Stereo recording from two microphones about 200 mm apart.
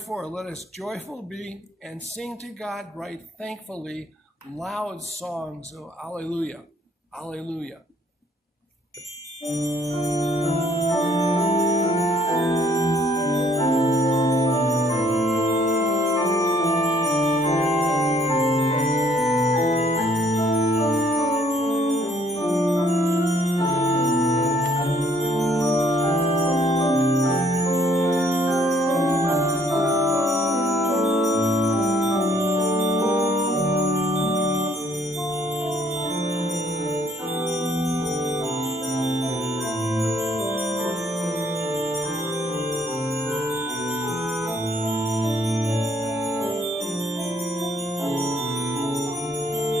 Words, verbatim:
Therefore, let us joyful be and sing to God right thankfully loud songs of Alleluia, Alleluia.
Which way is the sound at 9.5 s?
15° left (ahead or behind).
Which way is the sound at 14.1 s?
15° left (ahead or behind).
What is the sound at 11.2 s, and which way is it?
Glockenspiel, 30° left (ahead or behind).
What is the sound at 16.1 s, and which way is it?
Music, 15° left (ahead or behind).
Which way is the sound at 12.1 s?
35° left (ahead or behind).